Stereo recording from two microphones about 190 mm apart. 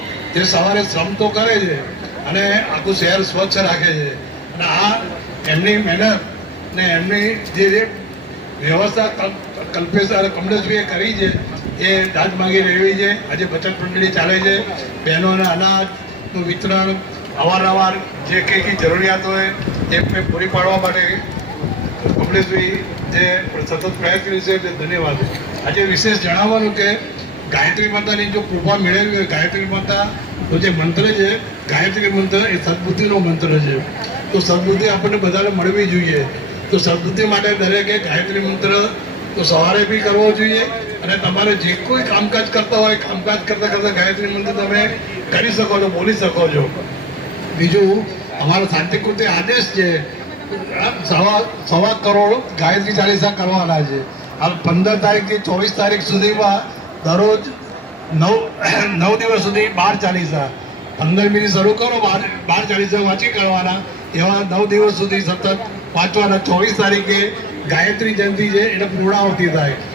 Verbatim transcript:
જે સવારે શ્રમ તો કરે છે અને આખું શહેર સ્વચ્છ રાખે છે અને આ એમની મહેનત ને એમની જે વ્યવસ્થા કલ્પેશ કમલેશભાઈએ કરી છે એ દાદ માગી રહેવી છે. આજે બચત મંડળી ચાલે છે, બહેનોને અનાજનું વિતરણ અવારનવાર જે કંઈ કંઈ જરૂરિયાત હોય એ પૂરી પાડવા માટે કમલેશભાઈ જે સતત પ્રયાસ કરી છે તે ધન્યવાદ. આજે વિશેષ જણાવવાનું કે ગાયત્રી માતાની જો કૃપા મેળવી હોય, ગાયત્રી માતાનો જે મંત્ર છે ગાયત્રી મંત્ર એ સદબુદ્ધિનો મંત્ર છે. તો સદબુદ્ધિ આપણને બધાને મળવી જોઈએ. તો સદબુદ્ધિ માટે દરેકે ગાયત્રી મંત્ર તો સવારે બી કરવો જોઈએ અને તમારે જે કોઈ કામકાજ કરતા હોય કામકાજ કરતાં કરતાં ગાયત્રી મંત્ર તમે કરી શકો છો, બોલી શકો છો. બીજું અમારો શાંતિકૃતિ આદેશ છે સવા સવા કરોડ ગાયત્રી ચાલીસા કરવાના છે. આ પંદર તારીખથી ચોવીસ તારીખ સુધીમાં દરરોજ નવ નવ દિવસ સુધી બાર ચાલીસા પંદર મિનિટ શરૂ કરો, બાર બાર ચાલીસા વાંચી કરવાના. એવા નવ દિવસ સુધી સતત વાંચવાના. ચોવીસ તારીખે ગાયત્રી જયંતિ છે એટલે પૂર્ણાહુતિ થાય.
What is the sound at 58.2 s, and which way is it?
A man's voice, centre (ahead or behind).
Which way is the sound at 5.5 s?
60° left (ahead or behind).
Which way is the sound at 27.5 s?
60° left (ahead or behind).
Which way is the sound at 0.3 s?
60° left (ahead or behind).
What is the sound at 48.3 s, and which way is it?
A man's voice, 55° left (ahead or behind).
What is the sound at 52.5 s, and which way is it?
A man's voice, 60° left (ahead or behind).